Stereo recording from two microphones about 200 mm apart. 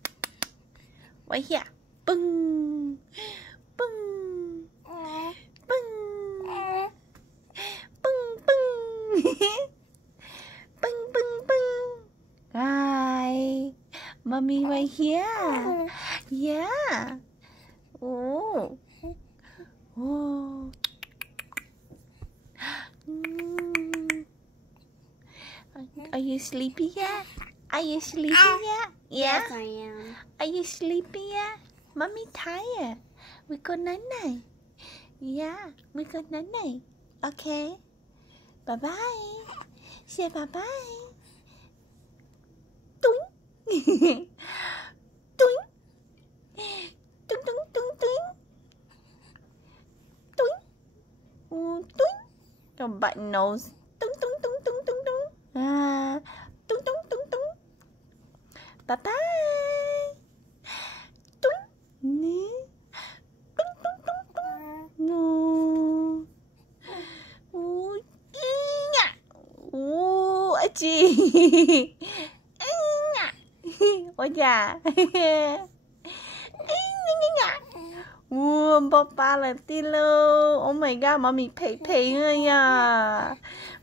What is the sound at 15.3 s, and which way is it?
Babbling, 20° left (ahead or behind).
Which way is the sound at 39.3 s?
25° left (ahead or behind).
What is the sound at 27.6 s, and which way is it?
A child's voice, centre (ahead or behind).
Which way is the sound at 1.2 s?
15° right (ahead or behind).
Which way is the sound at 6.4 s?
30° left (ahead or behind).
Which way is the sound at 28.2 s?
20° left (ahead or behind).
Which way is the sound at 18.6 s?
20° left (ahead or behind).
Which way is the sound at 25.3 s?
5° right (ahead or behind).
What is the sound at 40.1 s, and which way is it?
A woman's voice, 20° left (ahead or behind).